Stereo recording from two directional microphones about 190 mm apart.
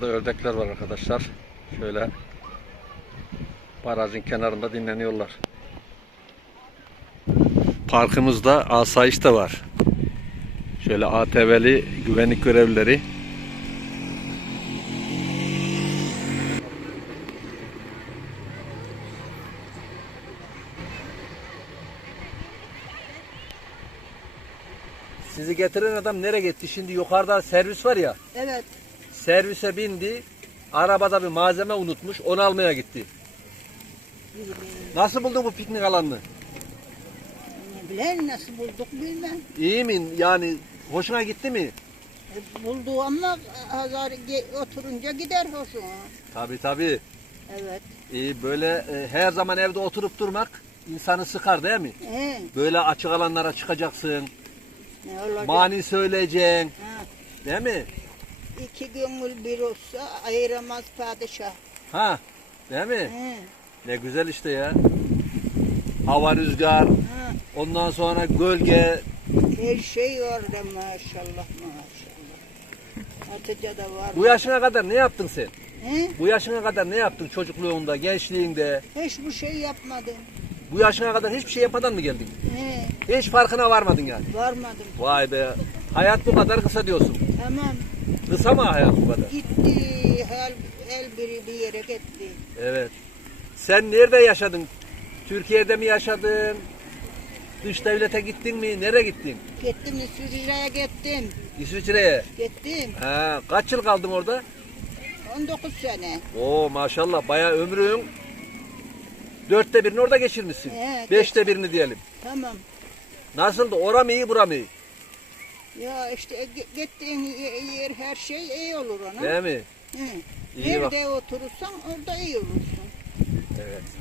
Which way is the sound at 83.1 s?
15° left (ahead or behind).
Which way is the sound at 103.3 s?
10° left (ahead or behind).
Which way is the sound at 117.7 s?
25° right (ahead or behind).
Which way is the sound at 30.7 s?
10° left (ahead or behind).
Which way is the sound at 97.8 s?
10° left (ahead or behind).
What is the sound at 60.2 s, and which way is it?
Speech, 5° right (ahead or behind).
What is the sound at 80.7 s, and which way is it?
Speech, 10° left (ahead or behind).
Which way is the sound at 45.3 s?
20° right (ahead or behind).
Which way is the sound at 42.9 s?
25° right (ahead or behind).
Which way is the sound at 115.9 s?
25° right (ahead or behind).